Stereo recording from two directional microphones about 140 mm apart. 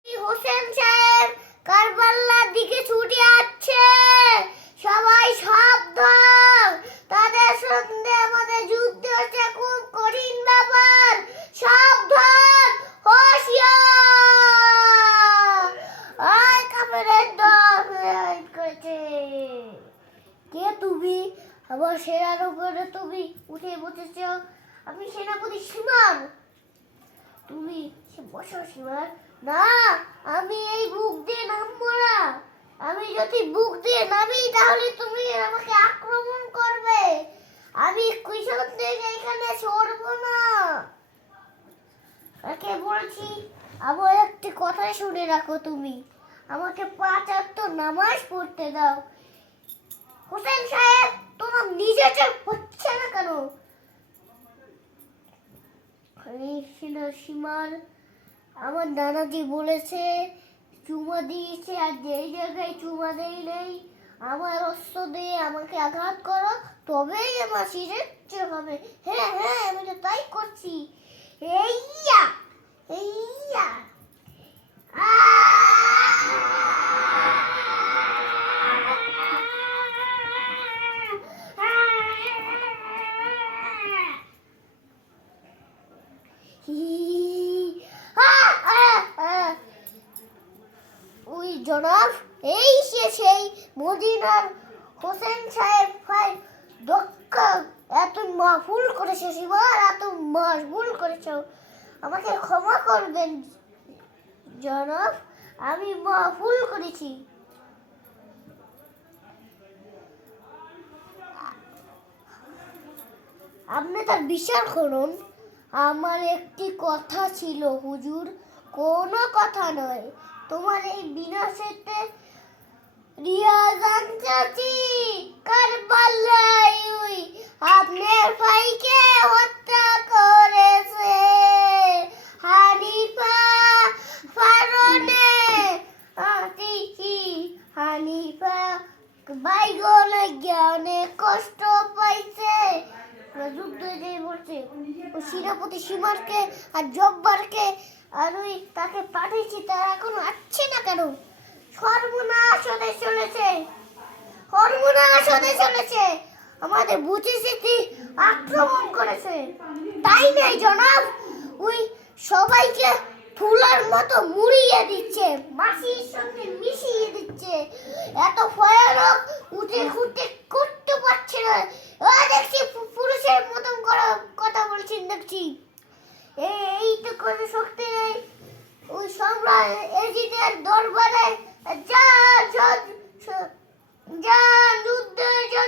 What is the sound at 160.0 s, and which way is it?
A child's voice, 15° right (ahead or behind).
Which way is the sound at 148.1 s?
15° right (ahead or behind).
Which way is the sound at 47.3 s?
20° right (ahead or behind).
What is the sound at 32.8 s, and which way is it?
A child's voice, 20° right (ahead or behind).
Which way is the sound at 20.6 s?
20° right (ahead or behind).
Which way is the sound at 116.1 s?
20° right (ahead or behind).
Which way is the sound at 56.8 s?
10° right (ahead or behind).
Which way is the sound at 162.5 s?
20° right (ahead or behind).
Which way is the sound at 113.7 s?
15° right (ahead or behind).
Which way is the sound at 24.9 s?
15° right (ahead or behind).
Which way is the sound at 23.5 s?
15° right (ahead or behind).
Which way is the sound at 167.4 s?
25° right (ahead or behind).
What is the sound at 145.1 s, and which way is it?
Child singing, 20° right (ahead or behind).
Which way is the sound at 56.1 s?
10° right (ahead or behind).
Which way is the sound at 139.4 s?
20° right (ahead or behind).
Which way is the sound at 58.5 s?
20° right (ahead or behind).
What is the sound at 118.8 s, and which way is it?
A child's voice, 20° right (ahead or behind).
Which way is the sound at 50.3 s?
10° right (ahead or behind).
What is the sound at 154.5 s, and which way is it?
Child singing, 20° right (ahead or behind).